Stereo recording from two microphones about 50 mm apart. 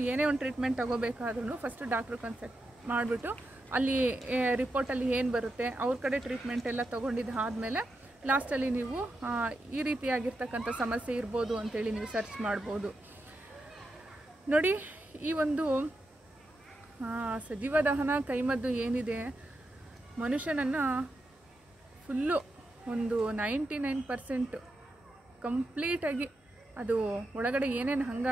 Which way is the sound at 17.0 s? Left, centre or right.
Right.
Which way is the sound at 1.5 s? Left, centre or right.
Right.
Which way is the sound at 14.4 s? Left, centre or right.
Right.